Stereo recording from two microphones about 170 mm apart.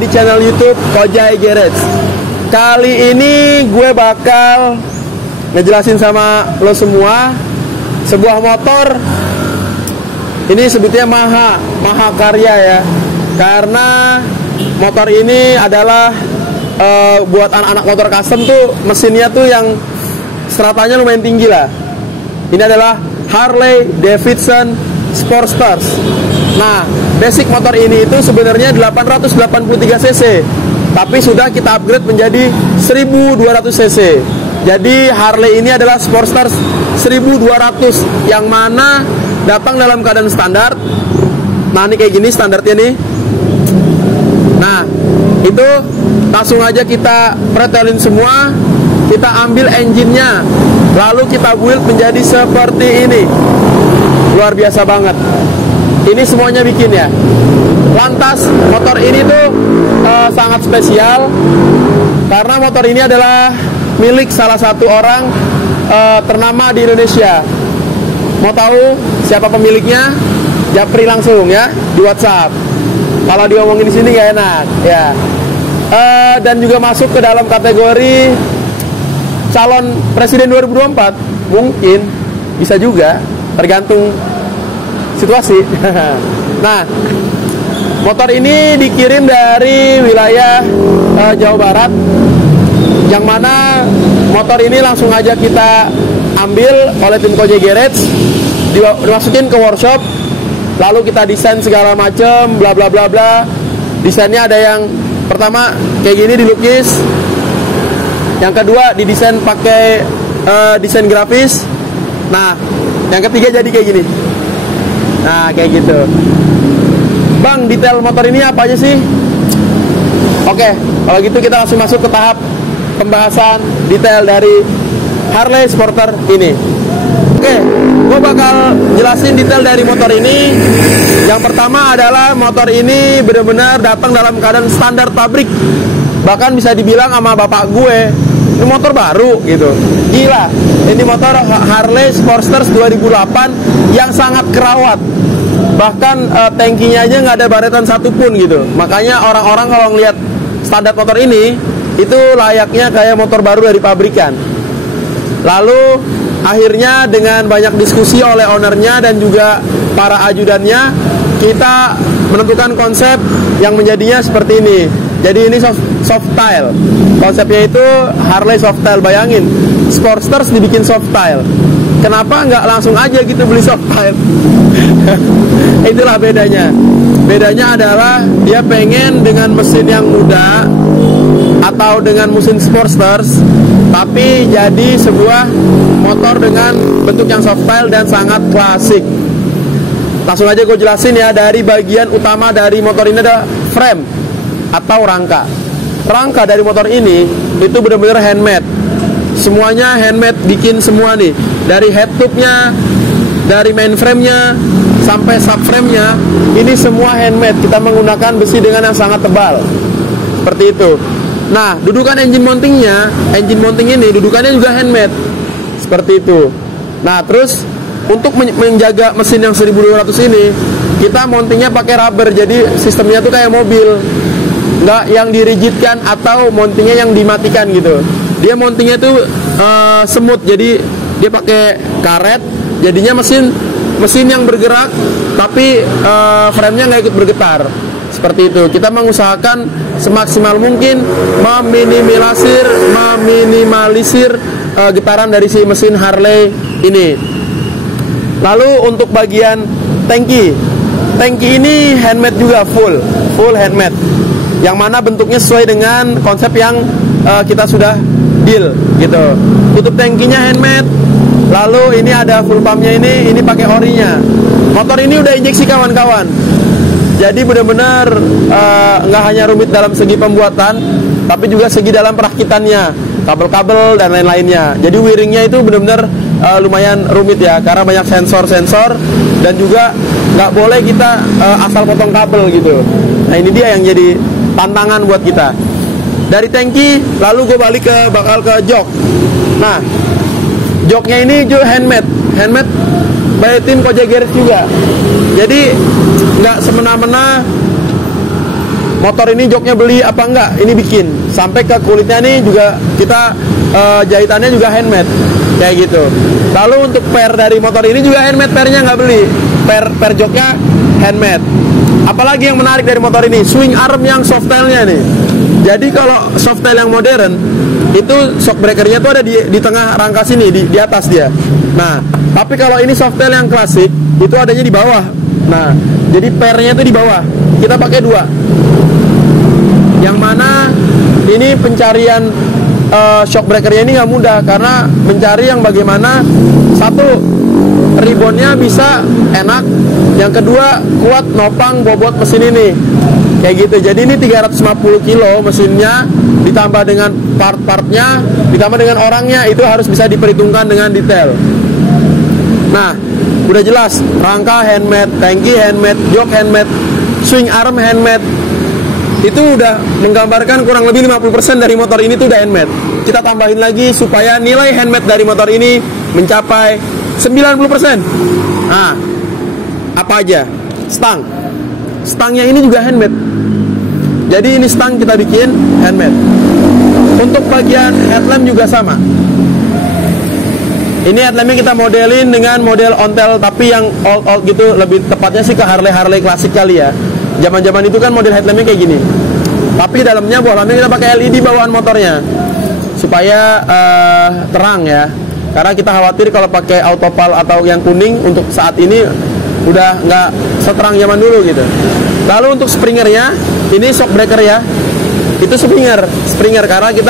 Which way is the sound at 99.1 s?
60° left (ahead or behind).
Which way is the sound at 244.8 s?
90° left.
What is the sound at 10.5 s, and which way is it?
Speech, 60° left (ahead or behind).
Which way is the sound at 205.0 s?
60° left (ahead or behind).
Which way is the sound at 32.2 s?
90° left.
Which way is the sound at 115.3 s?
80° left.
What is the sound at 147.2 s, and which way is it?
Speech, 70° left (ahead or behind).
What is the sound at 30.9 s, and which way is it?
Speech, 70° left (ahead or behind).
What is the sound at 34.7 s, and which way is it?
Speech, 90° left.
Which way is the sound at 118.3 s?
80° left.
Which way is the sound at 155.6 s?
60° left (ahead or behind).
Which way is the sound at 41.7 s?
60° left (ahead or behind).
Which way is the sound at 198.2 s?
65° left (ahead or behind).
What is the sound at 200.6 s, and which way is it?
Speech, 65° left (ahead or behind).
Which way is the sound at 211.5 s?
65° left (ahead or behind).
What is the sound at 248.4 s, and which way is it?
A man's voice, 60° left (ahead or behind).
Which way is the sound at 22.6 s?
75° left (ahead or behind).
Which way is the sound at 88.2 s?
90° left.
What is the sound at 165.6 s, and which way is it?
Speech, 70° left (ahead or behind).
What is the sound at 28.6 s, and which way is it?
Speech, 80° left.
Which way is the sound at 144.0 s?
60° left (ahead or behind).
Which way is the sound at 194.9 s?
70° left (ahead or behind).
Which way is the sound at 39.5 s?
75° left (ahead or behind).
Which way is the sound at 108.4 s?
70° left (ahead or behind).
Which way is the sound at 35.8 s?
65° left (ahead or behind).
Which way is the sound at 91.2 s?
60° left (ahead or behind).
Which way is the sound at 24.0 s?
75° left (ahead or behind).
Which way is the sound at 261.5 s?
60° left (ahead or behind).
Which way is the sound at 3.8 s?
65° left (ahead or behind).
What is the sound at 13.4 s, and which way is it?
Vehicle, 90° left.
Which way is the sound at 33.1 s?
70° left (ahead or behind).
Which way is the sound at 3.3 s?
90° left.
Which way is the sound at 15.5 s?
75° left (ahead or behind).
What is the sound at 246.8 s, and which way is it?
A man's voice, 60° left (ahead or behind).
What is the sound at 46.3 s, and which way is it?
Speech, 65° left (ahead or behind).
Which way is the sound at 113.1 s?
70° left (ahead or behind).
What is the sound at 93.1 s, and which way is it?
A man's voice, 65° left (ahead or behind).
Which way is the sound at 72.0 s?
65° left (ahead or behind).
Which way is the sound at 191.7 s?
70° left (ahead or behind).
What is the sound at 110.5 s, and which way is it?
Speech, 90° left.